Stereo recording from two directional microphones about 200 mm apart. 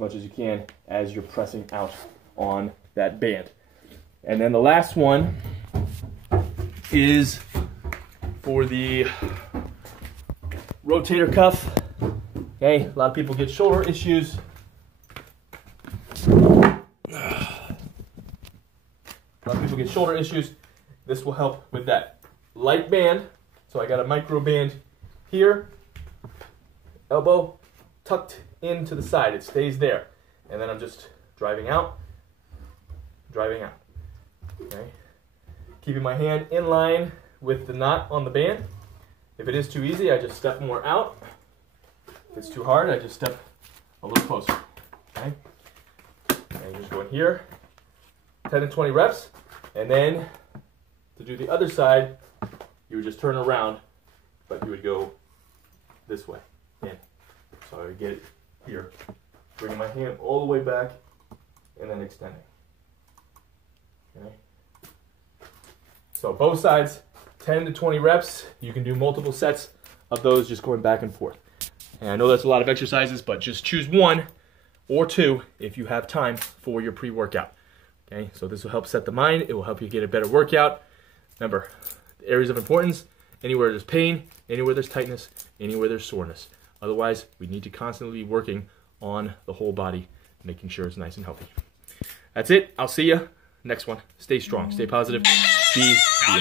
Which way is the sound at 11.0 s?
5° left (ahead or behind).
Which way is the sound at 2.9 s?
5° left (ahead or behind).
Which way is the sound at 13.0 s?
5° right (ahead or behind).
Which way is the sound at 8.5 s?
5° left (ahead or behind).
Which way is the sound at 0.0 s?
15° left (ahead or behind).